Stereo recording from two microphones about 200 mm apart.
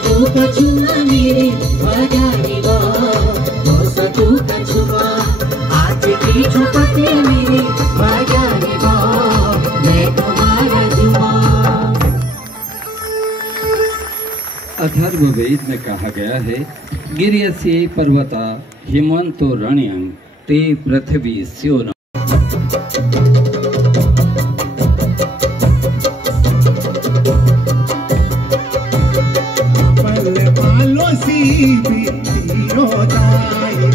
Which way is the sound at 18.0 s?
35° right (ahead or behind).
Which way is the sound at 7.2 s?
10° right (ahead or behind).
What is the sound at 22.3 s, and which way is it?
Music, 30° left (ahead or behind).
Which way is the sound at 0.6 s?
30° left (ahead or behind).